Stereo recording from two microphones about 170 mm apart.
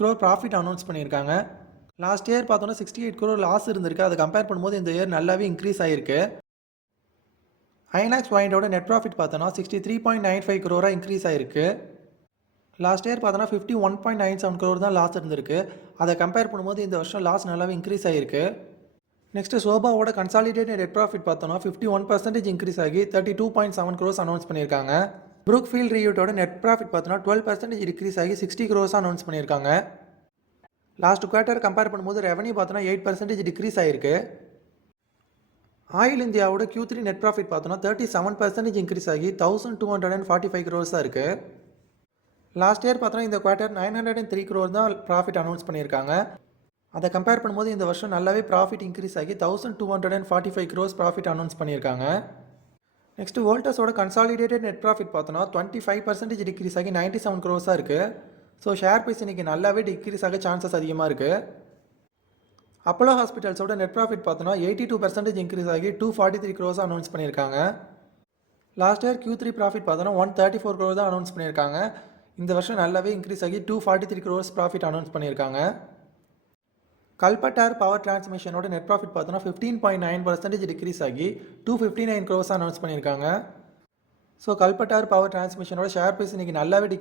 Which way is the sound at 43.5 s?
40° right (ahead or behind).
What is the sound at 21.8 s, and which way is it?
Speech, 45° right (ahead or behind).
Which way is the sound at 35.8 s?
40° right (ahead or behind).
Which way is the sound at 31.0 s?
40° right (ahead or behind).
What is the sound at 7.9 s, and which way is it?
Speech, 50° right (ahead or behind).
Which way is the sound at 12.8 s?
45° right (ahead or behind).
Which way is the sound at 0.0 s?
45° right (ahead or behind).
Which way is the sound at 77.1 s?
40° right (ahead or behind).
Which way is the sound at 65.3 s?
40° right (ahead or behind).